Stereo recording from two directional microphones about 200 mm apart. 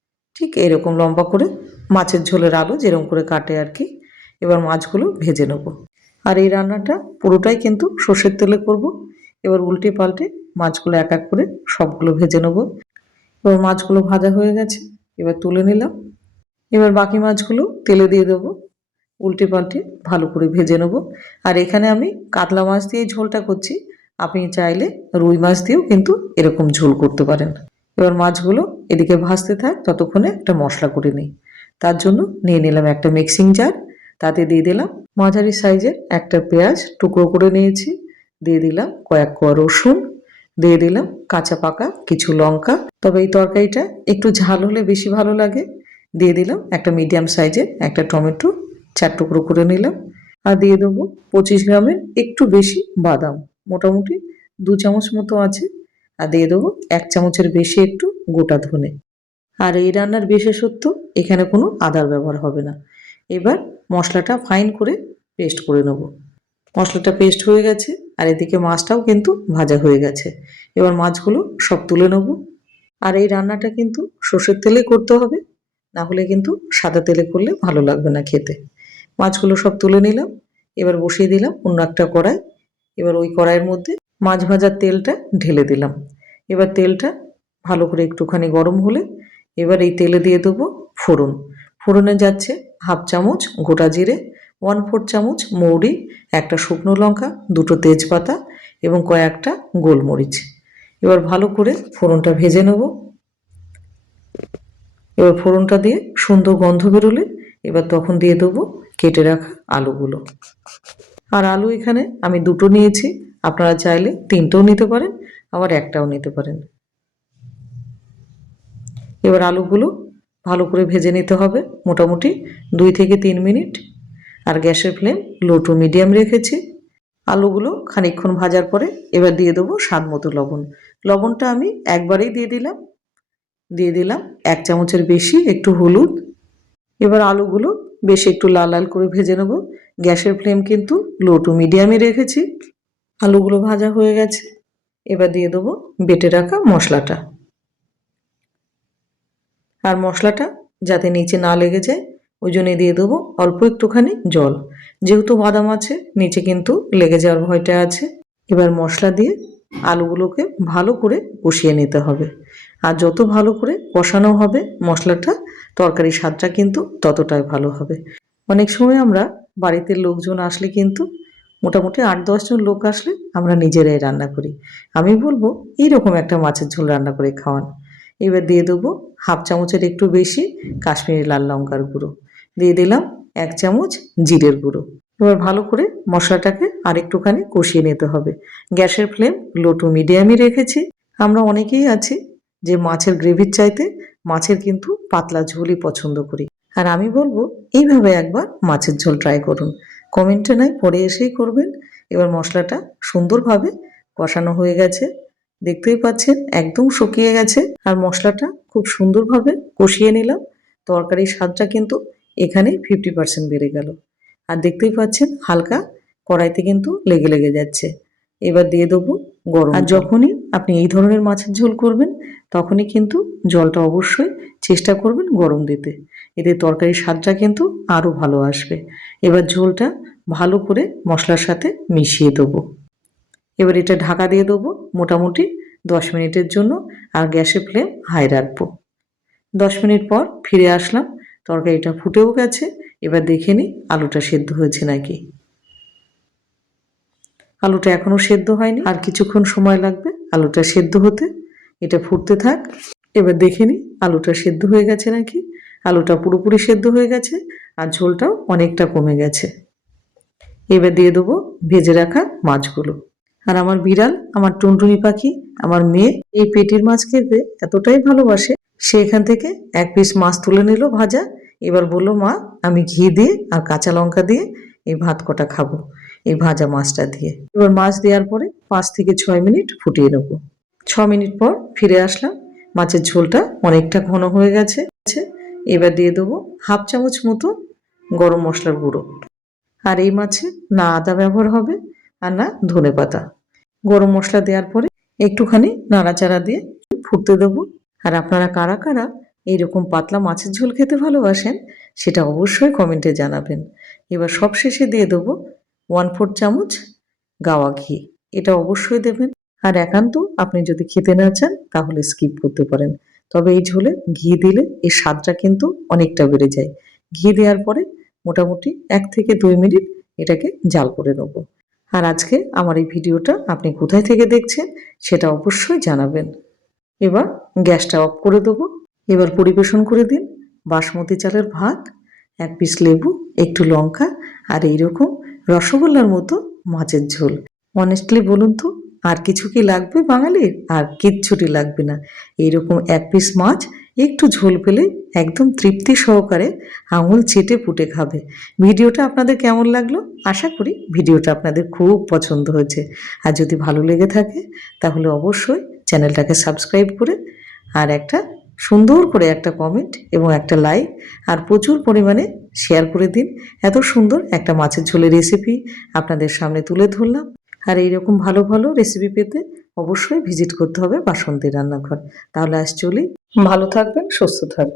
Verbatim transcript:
ঠিক এরকম লম্বা করে মাছের ঝোলের আলু যেরকম করে কাটে আর কি। এবার মাছগুলো ভেজে নেব। আর এই রান্নাটা পুরোটাই কিন্তু সর্ষের তেলে করব। এবার উল্টে পাল্টে মাছগুলো এক এক করে সবগুলো ভেজে নেব। এবার মাছগুলো ভাজা হয়ে গেছে, এবার তুলে নিলাম। এবার বাকি মাছগুলো তেলে দিয়ে দেবো, উল্টে পাল্টে ভালো করে ভেজে নেব। আর এখানে আমি কাতলা মাছ দিয়ে ঝোলটা করছি, আপনি চাইলে রুই মাছ দিয়েও কিন্তু এরকম ঝোল করতে পারেন। এবার মাছগুলো এদিকে ভাজতে থাক, ততক্ষণে একটা মশলা করে নিই। তার জন্য নিয়ে নিলাম একটা মিক্সিং জার, তাতে দিয়ে দিলাম মাঝারি সাইজের একটা পেঁয়াজ টুকরো করে নিয়েছি, দিয়ে দিলাম কয়েক কোয়া রসুন, দিয়ে দিলাম কাঁচা পাকা কিছু লঙ্কা, তবে এই তরকারিটা একটু ঝাল হলে বেশি ভালো লাগে। দিয়ে দিলাম একটা মিডিয়াম সাইজের একটা টমেটো চার টুকরো করে নিলাম। আর দিয়ে দেবো পঁচিশ গ্রামের একটু বেশি বাদাম, মোটামুটি দু চামচ মতো আছে। আর দিয়ে দেবো এক চামচের বেশি একটু গোটা ধনে। আর এই রান্নার বিশেষত্ব এখানে কোনো আদার ব্যবহার হবে না। এবার মশলাটা ফাইন করে পেস্ট করে নেব। মশলাটা পেস্ট হয়ে গেছে, আর এদিকে মাছটাও কিন্তু ভাজা হয়ে গেছে। এবার মাছগুলো সব তুলে নেব। আর এই রান্নাটা কিন্তু সর্ষের তেলে করতে হবে, না হলে কিন্তু সাদা তেলে করলে ভালো লাগবে না খেতে। মাছগুলো সব তুলে নিলাম। এবার বসিয়ে দিলাম অন্য একটা কড়াই। এবার ওই কড়াইয়ের মধ্যে মাছ ভাজার তেলটা ঢেলে দিলাম। এবার তেলটা ভালো করে একটুখানি গরম হলে এবার এই তেলে দিয়ে দেবো ফোড়ন। ফোড়নে যাচ্ছে হাফ চামচ গোটা জিরে, ওয়ান ফোর চামচ মৌরি, একটা শুকনো লঙ্কা, দুটো তেজপাতা এবং কয়েকটা গোলমরিচ। এবার ভালো করে ফোড়নটা ভেজে নেব। এবার ফোড়নটা দিয়ে সুন্দর গন্ধ বেরোলে এবার তখন দিয়ে দেবো কেটে রাখা আলুগুলো। আর আলু এখানে আমি দুটো নিয়েছি, আপনারা চাইলে তিনটেও নিতে পারেন, আবার একটাও নিতে পারেন। এবার আলুগুলো ভালো করে ভেজে নিতে হবে মোটামুটি দুই থেকে তিন মিনিট। আর গ্যাসের ফ্লেম লো টু মিডিয়াম রেখেছি। আলুগুলো খানিকক্ষণ ভাজার পরে এবার দিয়ে দেবো স্বাদ মতো লবণ। লবণটা আমি একবারেই দিয়ে দিলাম। দিয়ে দিলাম এক চামচের বেশি একটু হলুদ। এবার আলুগুলো বেশ একটু লাল লাল করে ভেজে নেব। গ্যাসের ফ্লেম কিন্তু লো টু মিডিয়ামে রেখেছি। আলুগুলো ভাজা হয়ে গেছে, এবার দিয়ে দেবো বেটে রাখা মশলাটা। আর মশলাটা যাতে নিচে না লেগে যায় ওই জন্যে দিয়ে দেবো অল্প একটুখানি জল, যেহেতু বাদাম আছে নিচে কিন্তু লেগে যাওয়ার ভয়টা আছে। এবার মশলা দিয়ে আলুগুলোকে ভালো করে কষিয়ে নিতে হবে। আর যত ভালো করে কষানো হবে মশলাটা, তরকারির স্বাদটা কিন্তু ততটাই ভালো হবে। অনেক সময় আমরা বাড়িতে লোকজন আসলে কিন্তু মোটামুটি আট দশজন লোক আসলে আমরা নিজেরাই রান্না করি। আমি বলবো এইরকম একটা মাছের ঝোল রান্না করে খাওয়ান। এবার দিয়ে দেবো হাফ চামচের একটু বেশি কাশ্মীরি লাল লঙ্কার গুঁড়ো, দিয়ে দিলাম এক চামচ জিরের গুঁড়ো। এবার ভালো করে মশলাটাকে আর একটুখানি কষিয়ে নিতে হবে। গ্যাসের ফ্লেম লো টু মিডিয়ামই রেখেছি। আমরা অনেকেই আছি যে মাছের গ্রেভির চাইতে মাছের কিন্তু পাতলা ঝোলই পছন্দ করি। আর আমি বলবো এইভাবে একবার মাছের ঝোল ট্রাই করুন। কমেন্টে নয় পরে এসেই করবেন। এবার মশলাটা সুন্দরভাবে কষানো হয়ে গেছে। দেখতেই পাচ্ছেন একদম শুকিয়ে গেছে আর মশলাটা খুব সুন্দরভাবে কষিয়ে নিলাম। তরকারির স্বাদটা কিন্তু এখানে ফিফটি পার্সেন্ট বেড়ে গেল। আর দেখতেই পাচ্ছেন হালকা কড়াইতে কিন্তু লেগে লেগে যাচ্ছে। এবার দিয়ে দেবো গরম। আর যখনই আপনি এই ধরনের মাছের ঝোল করবেন তখনই কিন্তু জলটা অবশ্যই চেষ্টা করবেন গরম দিতে, এতে তরকারির স্বাদটা কিন্তু আরও ভালো আসবে। এবার ঝোলটা ভালো করে মশলার সাথে মিশিয়ে দেবো। এবার এটা ঢাকা দিয়ে দেবো মোটামুটি দশ মিনিটের জন্য, আর গ্যাসের ফ্লেম হাই রাখবো। দশ মিনিট পর ফিরে আসলাম, তরকারিটা ফুটেও গেছে। এবার দেখে নিই আলুটা সেদ্ধ হয়েছে নাকি। আলুটা এখনও সেদ্ধ হয়নি, আর কিছুক্ষণ সময় লাগবে আলুটা সেদ্ধ হতে। এটা ফুটতে থাক। এবার দেখে নিই আলুটা সেদ্ধ হয়ে গেছে নাকি। আলুটা পুরোপুরি সেদ্ধ হয়ে গেছে আর ঝোলটাও অনেকটা কমে গেছে। এবার দিয়ে দেবো ভেজে রাখা মাছগুলো। আর আমার বিড়াল, আমার টুনটুনি পাখি, আমার মেয়ে এই পেটির মাছ খেতে এতটাই ভালোবাসে, সে এখান থেকে এক পিস মাছ তুলে নিল ভাজা। এবার বলল, মা আমি ঘি দিয়ে আর কাঁচা লঙ্কা দিয়ে এই ভাত কটা খাবো এই ভাজা মাছটা দিয়ে। এবার মাছ দেওয়ার পরে পাঁচ থেকে ছয় মিনিট ফুটিয়ে নেব। ছ মিনিট পর ফিরে আসলাম, মাছের ঝোলটা অনেকটা ঘন হয়ে গেছে। এবার দিয়ে দেবো হাফ চামচ মতো গরম মশলার গুঁড়ো। আর এই মাছে না আদা ব্যবহার হবে আর না ধনে পাতা। গরম মশলা দেওয়ার পরে একটুখানি নাড়াচাড়া দিয়ে ফুটতে দেবো। আর আপনারা কারা কারা এইরকম পাতলা মাছের ঝোল খেতে ভালোবাসেন সেটা অবশ্যই কমেন্টে জানাবেন। এবার সব শেষে দিয়ে দেবো ওয়ান ফোর্থ চামচ গাওয়া ঘি, এটা অবশ্যই দেবেন। আর একান্ত আপনি যদি খেতে না চান তাহলে স্কিপ করতে পারেন, তবে এই ঝোলে ঘি দিলে এই স্বাদটা কিন্তু অনেকটা বেড়ে যায়। ঘি দেওয়ার পরে মোটামুটি এক থেকে দুই মিনিট এটাকে জাল করে নেব। আর আজকে আমার এই ভিডিওটা আপনি কোথায় থেকে দেখছেন সেটা অবশ্যই জানাবেন। এবার গ্যাসটা অফ করে দেবো। এবার পরিবেশন করে দিন বাসমতি চালের ভাত, এক পিস লেবু, একটু লঙ্কা আর এইরকম রসগোল্লার মতো মাছের ঝোল। অনেস্টলি বলুন তো আর কিছু কি লাগবে বাঙালির? আর কিচ্ছুটি লাগবে না। এইরকম এক পিস মাছ একটু ঝোল পেলে একদম তৃপ্তি সহকারে আঙুল চেটে পুটে খাবে। ভিডিওটা আপনাদের কেমন লাগলো? আশা করি ভিডিওটা আপনাদের খুব পছন্দ হয়েছে। আর যদি ভালো লেগে থাকে তাহলে অবশ্যই চ্যানেলটাকে সাবস্ক্রাইব করে আর একটা সুন্দর করে একটা কমেন্ট এবং একটা লাইক আর প্রচুর পরিমাণে শেয়ার করে দিন। এত সুন্দর একটা মাছের ঝোলের রেসিপি আপনাদের সামনে তুলে ধরলাম। আর এইরকম ভালো ভালো রেসিপি পেতে অবশ্যই ভিজিট করতে হবে বাসন্তী রান্নাঘর। তাহলে আজ চলি, ভালো থাকবেন, সুস্থ থাকবেন।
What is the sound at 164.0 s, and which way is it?
Speech, 10° left (ahead or behind).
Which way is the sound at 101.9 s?
25° left (ahead or behind).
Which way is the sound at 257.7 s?
15° left (ahead or behind).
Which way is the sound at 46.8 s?
15° left (ahead or behind).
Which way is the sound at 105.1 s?
10° left (ahead or behind).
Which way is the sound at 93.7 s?
10° left (ahead or behind).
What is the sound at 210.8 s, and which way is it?
Speech, 15° left (ahead or behind).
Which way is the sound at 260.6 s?
10° left (ahead or behind).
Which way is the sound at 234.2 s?
15° left (ahead or behind).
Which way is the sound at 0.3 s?
15° left (ahead or behind).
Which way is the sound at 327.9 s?
15° left (ahead or behind).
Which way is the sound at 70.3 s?
20° left (ahead or behind).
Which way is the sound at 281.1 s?
10° left (ahead or behind).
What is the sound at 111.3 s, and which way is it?
A woman's voice, 15° left (ahead or behind).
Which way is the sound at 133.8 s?
15° left (ahead or behind).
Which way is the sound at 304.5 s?
10° left (ahead or behind).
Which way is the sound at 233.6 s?
10° left (ahead or behind).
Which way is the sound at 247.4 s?
10° left (ahead or behind).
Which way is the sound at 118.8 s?
10° left (ahead or behind).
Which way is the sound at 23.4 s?
15° left (ahead or behind).